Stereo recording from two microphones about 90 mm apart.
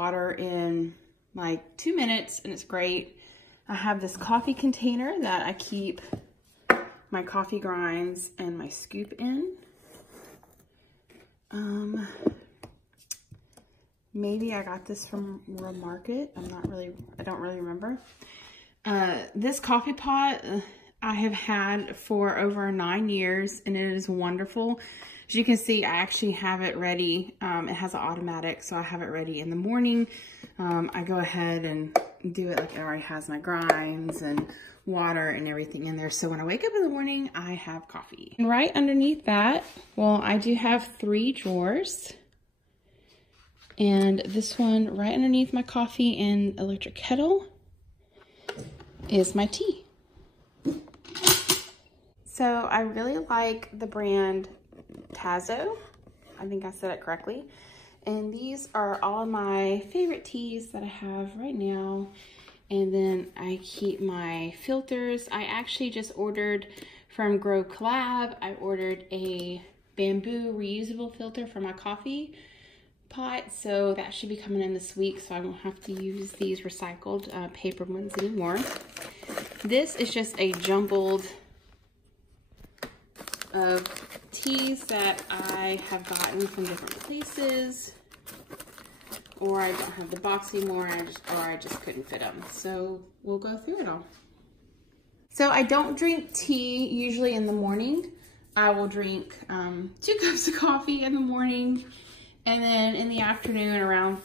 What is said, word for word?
water in like two minutes and it's great. I have this coffee container that I keep my coffee grinds and my scoop in. Um, maybe I got this from World Market. I'm not really, I don't really remember. Uh, this coffee pot I have had for over nine years and it is wonderful. As you can see, I actually have it ready. Um, it has an automatic, so I have it ready in the morning. Um, I go ahead and do it like it already has my grinds and water and everything in there. So when I wake up in the morning, I have coffee. And right underneath that, well, I do have three drawers. And this one right underneath my coffee and electric kettle is my tea. So I really like the brand Tazo. I think I said it correctly. And these are all my favorite teas that I have right now. And then I keep my filters. I actually just ordered from Grow Collab. I ordered a bamboo reusable filter for my coffee pot. So that should be coming in this week. So I won't have to use these recycled uh, paper ones anymore. This is just a jumbled of teas that I have gotten from different places, or I don't have the box anymore, and I just, or I just couldn't fit them. So we'll go through it all. So I don't drink tea usually in the morning. I will drink um, two cups of coffee in the morning, and then in the afternoon around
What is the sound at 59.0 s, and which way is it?
A woman's voice, 30° left (ahead or behind).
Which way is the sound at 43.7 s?
5° left (ahead or behind).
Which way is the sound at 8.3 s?
20° left (ahead or behind).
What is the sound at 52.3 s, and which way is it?
A woman's voice, 35° left (ahead or behind).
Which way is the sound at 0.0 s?
30° left (ahead or behind).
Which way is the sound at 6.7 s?
25° left (ahead or behind).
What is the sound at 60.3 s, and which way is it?
Speech, 5° left (ahead or behind).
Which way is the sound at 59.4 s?
15° left (ahead or behind).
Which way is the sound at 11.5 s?
25° left (ahead or behind).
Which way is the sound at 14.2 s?
25° left (ahead or behind).